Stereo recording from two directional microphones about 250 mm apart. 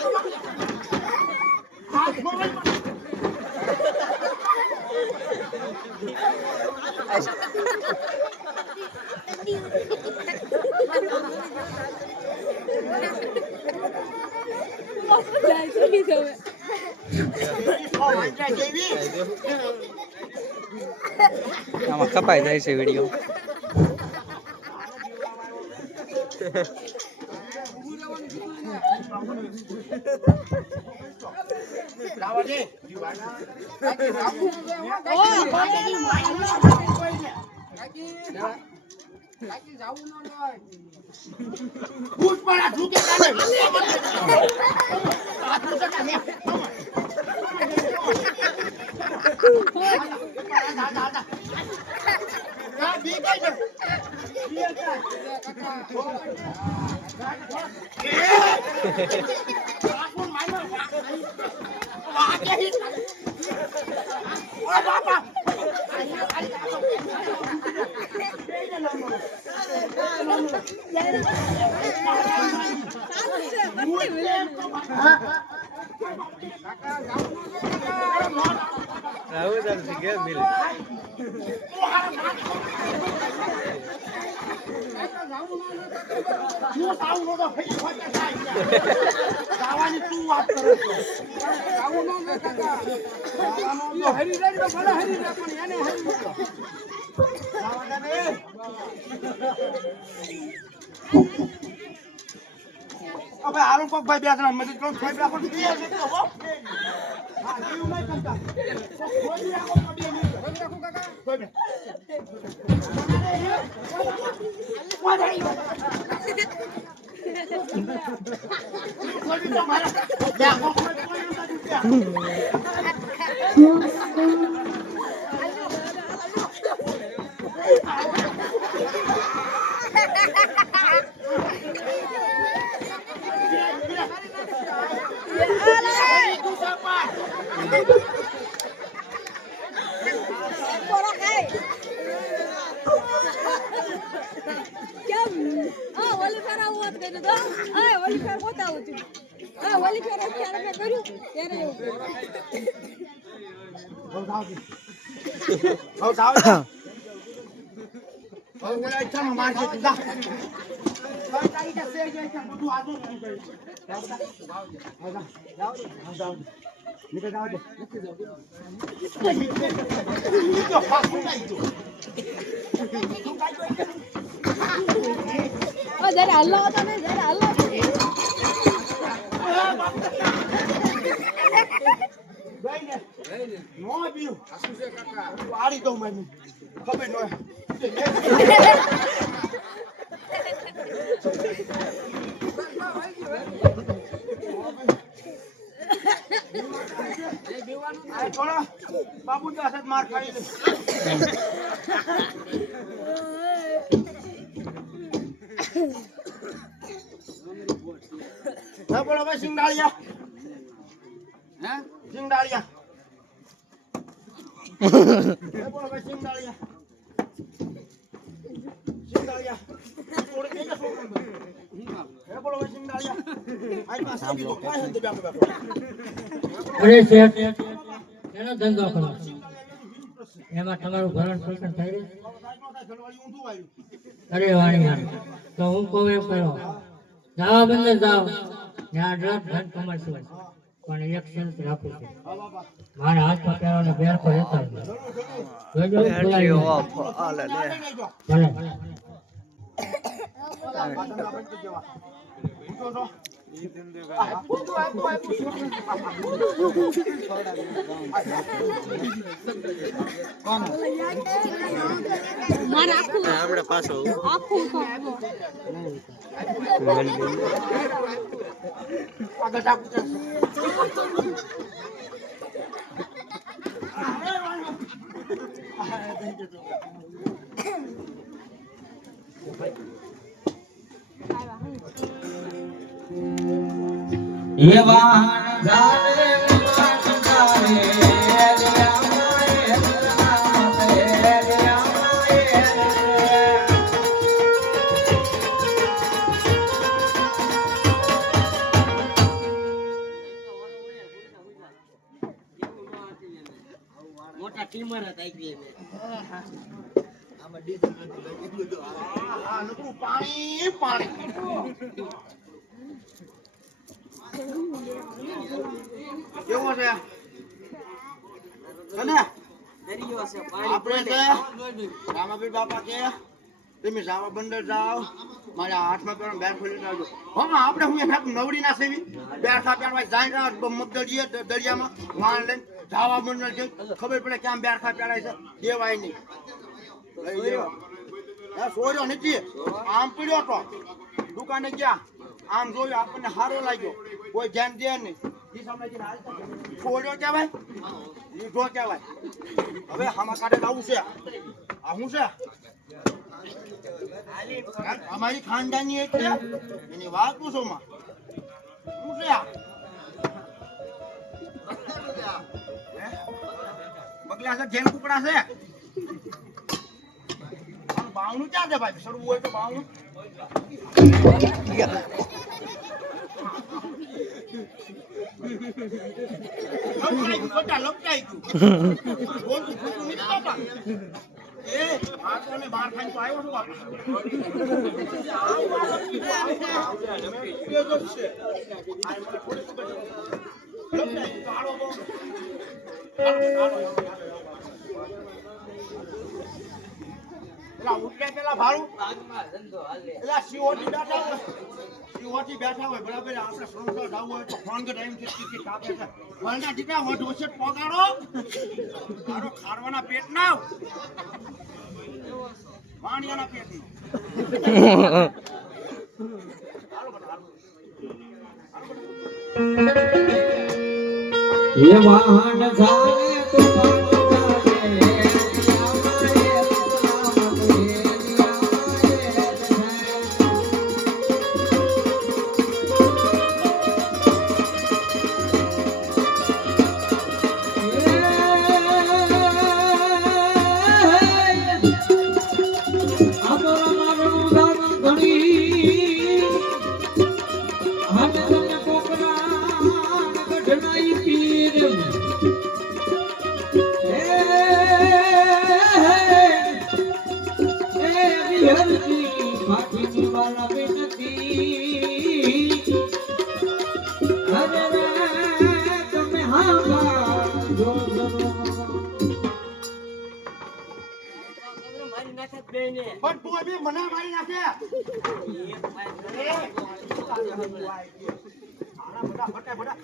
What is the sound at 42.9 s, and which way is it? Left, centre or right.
Speech, centre.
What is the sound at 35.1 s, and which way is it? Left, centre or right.
Speech, left.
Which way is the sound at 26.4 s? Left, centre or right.
Centre.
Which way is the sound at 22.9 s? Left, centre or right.
Left.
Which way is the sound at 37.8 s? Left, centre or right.
Centre.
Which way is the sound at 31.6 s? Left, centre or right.
Left.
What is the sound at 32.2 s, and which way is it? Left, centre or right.
A man's voice, centre.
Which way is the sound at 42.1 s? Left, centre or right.
Centre.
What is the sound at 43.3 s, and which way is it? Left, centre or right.
A child's voice, left.